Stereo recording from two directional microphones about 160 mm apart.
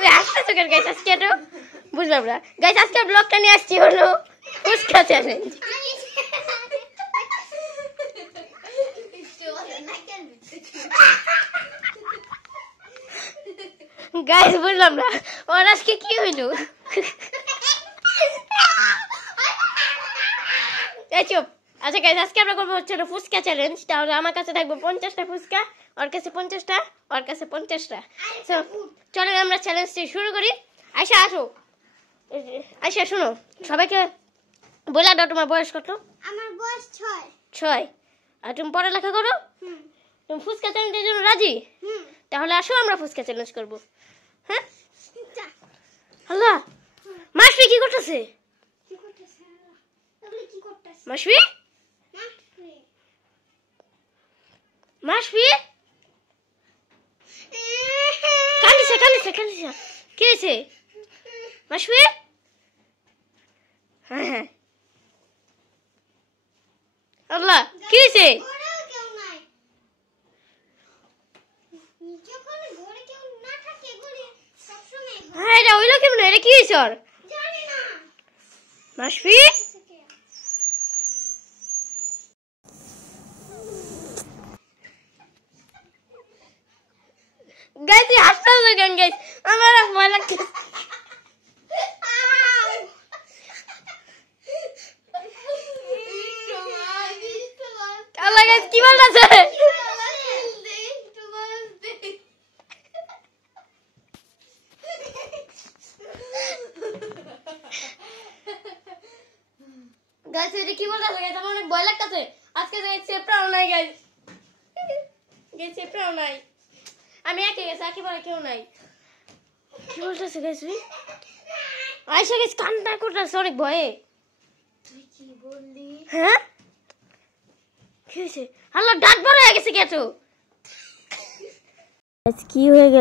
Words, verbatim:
আসতেছো কেন গাইস আজকে তো বুঝলাম না গাইস আজকে ব্লগটা নিয়ে আসছি হলো ফুচকা চ্যালেঞ্জ গাইস বুঝলাম না ওর আজকে কি হইলো এই চুপ আচ্ছা গাইস আজকে আমরা করব হচ্ছে ফুচকা চ্যালেঞ্জ তাহলে আমার কাছে থাকবে পঞ্চাশটা ফুচকা ওর কাছে পঞ্চাশটা ওর কাছে পঞ্চাশটা সো চলো আমরা চ্যালেঞ্জটি শুরু করি আয়শা আসো আয়শা শুনো সবাইকে বলে দাও তোমার বয়স কত আমার বয়স ছয় ছয় আর তুমি পড়ালেখা করো হুম তুমি ফুচকা চ্যালেঞ্জের জন্য রাজি হুম তাহলে আসো আমরা ফুচকা চ্যালেঞ্জ করব হ্যাঁ আল্লাহ মাসি কি করতেছে কি করতেছে তাহলে কি করতেছে মাসি মাসি মাসি কালিসা কালিসা কালিসা কি হয়েছে মাসি হ্যাঁ হ্যাঁ আল্লাহ কি হয়েছে হ্যাঁ এটা হইলো কেমন এটা কি হয়েছে ওর মাসফি গাইস হাসতেছে কেন গাইস আমার ভয় লাগছে আল্লাহ গাইস কি বলতেছে গাইস এটা কি বলতেছে গাইস আমার অনেক ভয় লাগতেছে আজকে গাইস সেপ্রাও নাই গাইস গাইস সেপ্রাও নাই আমি একা গেছি একেবারে কেউ নাই কি বলতেছে গাইস তুই আয়শা গাইস কান্না করতেছে অনেক ভয়ে তুই কি বললি হ্যাঁ কি হয়েছে আল্লাহ ডাক বড় হয়ে গেছে কেটো কি হয়ে গেল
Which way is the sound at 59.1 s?
10° right (ahead or behind).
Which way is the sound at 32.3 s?
10° left (ahead or behind).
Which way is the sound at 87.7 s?
15° left (ahead or behind).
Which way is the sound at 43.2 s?
Centre (ahead or behind).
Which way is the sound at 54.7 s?
Centre (ahead or behind).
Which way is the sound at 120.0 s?
Centre (ahead or behind).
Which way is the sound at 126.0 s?
15° right (ahead or behind).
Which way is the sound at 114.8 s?
40° right (ahead or behind).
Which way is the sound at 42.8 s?
10° right (ahead or behind).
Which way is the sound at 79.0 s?
10° right (ahead or behind).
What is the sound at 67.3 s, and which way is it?
Speech, 10° right (ahead or behind).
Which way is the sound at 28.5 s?
20° left (ahead or behind).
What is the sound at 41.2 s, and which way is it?
A woman's voice, 10° left (ahead or behind).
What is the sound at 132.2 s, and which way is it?
Speech, 25° left (ahead or behind).